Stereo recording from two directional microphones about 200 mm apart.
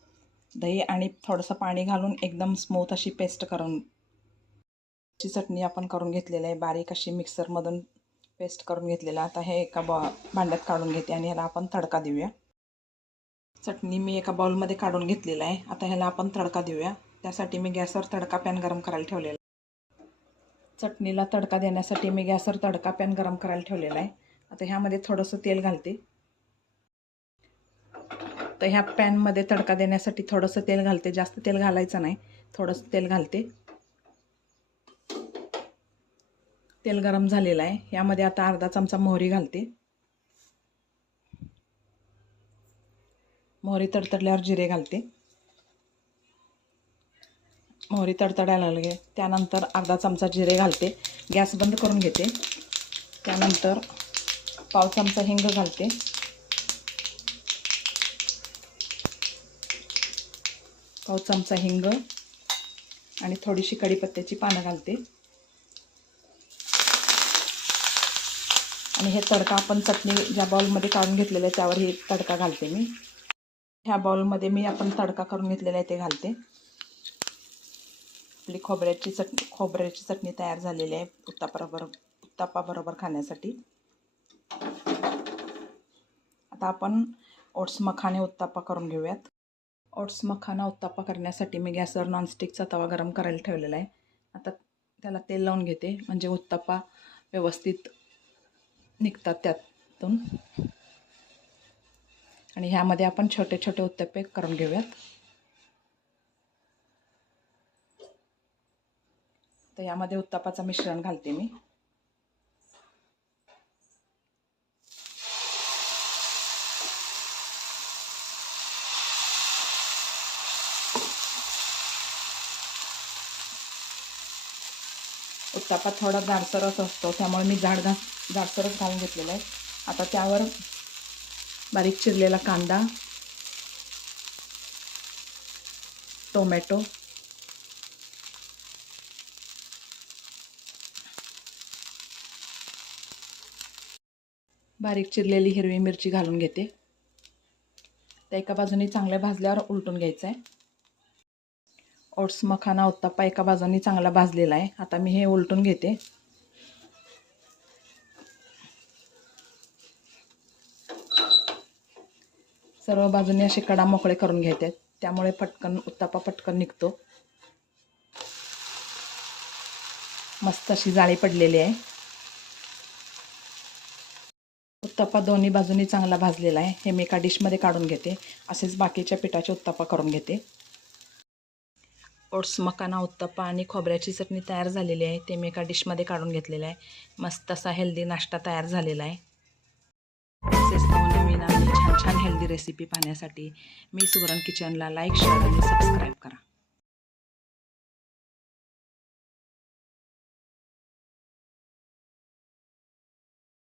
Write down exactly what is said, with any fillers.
दही आणि थोडंसं पाणी घालून एकदम स्मूथ अशी पेस्ट करून ची चटणी आपण करून घेतलेली आहे. बारीक अशी मिक्सरमधून पेस्ट करून घेतलेला. आता हे एका बॉ भांड्यात काढून घेते आणि ह्याला आपण तडका देऊया. चटणी मी एका बाउलमध्ये काढून घेतलेला आहे. आता ह्याला आपण तडका देऊया. त्यासाठी मी गॅसवर तडका पॅन गरम करायला ठेवलेला. चटणीला तडका देण्यासाठी मी गॅसवर तडका पॅन गरम करायला ठेवलेला आहे. आता ह्यामध्ये थोडंसं तेल घालते. तर ह्या पॅनमध्ये तडका देण्यासाठी थोडंसं तेल घालते. जास्त तेल घालायचं नाही, थोडंसं तेल घालते. तेल गरम झालेलं आहे. यामध्ये आता अर्धा चमचा मोहरी घालते. मोहरी तडतडल्यावर जिरे घालते. मोहरी तडतडायला लागली त्यानंतर अर्धा चमचा जिरे घालते. गॅस बंद करून घेते. त्यानंतर पाव चमचा हिंग घालते. पाव चमचा हिंग आणि थोडीशी कढीपत्त्याची पानं घालते. आणि हे तडका आपण चटणी ज्या बाउलमध्ये काढून घेतलेलं आहे त्यावर हे तडका घालते मी. ह्या बाउलमध्ये मी आपण तडका करून घेतलेला आहे ते घालते. आपली खोबऱ्याची चटणी खोबऱ्याची चटणी तयार झालेली आहे उत्तापाबरोबर उत्तापाबरोबर खाण्यासाठी. आता आपण ओट्स मखाने उत्तापा करून घेऊयात. ओट्स मखाना उत्तापा करण्यासाठी मी गॅसवर नॉनस्टिकचा तवा गरम करायला ठेवलेला आहे. आता त्याला तेल लावून घेते म्हणजे उत्तापा व्यवस्थित निघतात त्यातून. आणि ह्यामध्ये आपण छोटे छोटे उत्तप्पे करून घेऊयात. तर यामध्ये उत्तापाचं मिश्रण घालते मी. उत्तापा थोडा जाडसरच असतो त्यामुळे मी जाड घा जाडसरच घालून घेतलेला आहे. आता त्यावर बारीक चिरलेला कांदा, टोमॅटो, बारीक चिरलेली हिरवी मिरची घालून घेते. त्या एका बाजूने चांगल्या भाजल्यावर उलटून घ्यायचं आहे. ओट्स मखाना उत्तापा एका बाजूने चांगला भाजलेला आहे. आता मी हे उलटून घेते. सर्व बाजूने असे कडा मोकळे करून घेते त्यामुळे पटकन उत्तापा पटकन निघतो. मस्त अशी जाळी पडलेली आहे. उत्तापा दोन्ही बाजूनी चांगला भाजलेला आहे. हे मी एका डिशमध्ये काढून घेते. असेच बाकीच्या पिठाचे उत्तापा करून घेते. ओट्स मखाना उत्तापा आणि खोबऱ्याची चटणी तयार झालेली आहे. ते मी एका डिशमध्ये काढून घेतलेलं आहे. मस्त असा हेल्दी नाश्ता तयार झालेला आहे. असेच नवीन आणि छान छान हेल्दी रेसिपी पाहण्यासाठी मी सुवर्ण किचनला लाईक, शेअर आणि सबस्क्राईब करा.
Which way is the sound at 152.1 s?
40° left (ahead or behind).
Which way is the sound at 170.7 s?
50° left (ahead or behind).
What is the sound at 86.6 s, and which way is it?
Speech, centre (ahead or behind).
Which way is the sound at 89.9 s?
15° left (ahead or behind).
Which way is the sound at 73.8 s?
5° left (ahead or behind).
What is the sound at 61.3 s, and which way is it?
Speech, 55° left (ahead or behind).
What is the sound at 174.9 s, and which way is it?
Speech, 40° left (ahead or behind).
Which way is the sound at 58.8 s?
5° right (ahead or behind).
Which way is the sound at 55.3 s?
5° right (ahead or behind).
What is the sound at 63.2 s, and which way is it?
Speech, 35° left (ahead or behind).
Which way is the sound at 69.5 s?
5° right (ahead or behind).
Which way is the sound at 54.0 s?
5° right (ahead or behind).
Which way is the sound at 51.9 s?
5° right (ahead or behind).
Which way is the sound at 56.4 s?
5° right (ahead or behind).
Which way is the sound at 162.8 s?
45° left (ahead or behind).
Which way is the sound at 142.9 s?
Centre (ahead or behind).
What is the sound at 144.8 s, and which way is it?
Speech, 40° left (ahead or behind).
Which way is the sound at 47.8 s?
30° left (ahead or behind).